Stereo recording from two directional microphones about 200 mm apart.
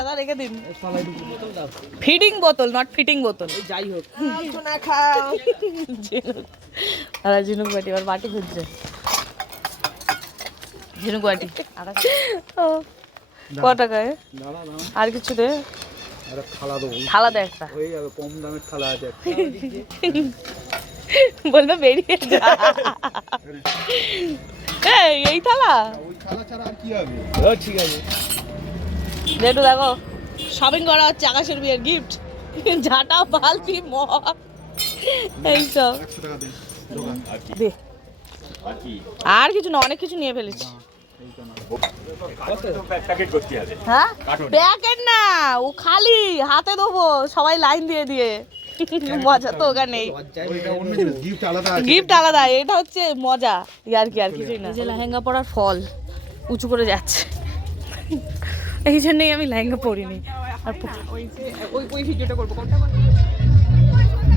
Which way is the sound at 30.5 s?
30° left (ahead or behind).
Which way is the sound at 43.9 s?
15° left (ahead or behind).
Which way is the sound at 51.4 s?
20° right (ahead or behind).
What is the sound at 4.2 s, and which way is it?
Speech, 15° left (ahead or behind).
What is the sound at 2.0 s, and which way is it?
Speech, centre (ahead or behind).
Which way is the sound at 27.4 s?
45° left (ahead or behind).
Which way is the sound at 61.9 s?
15° right (ahead or behind).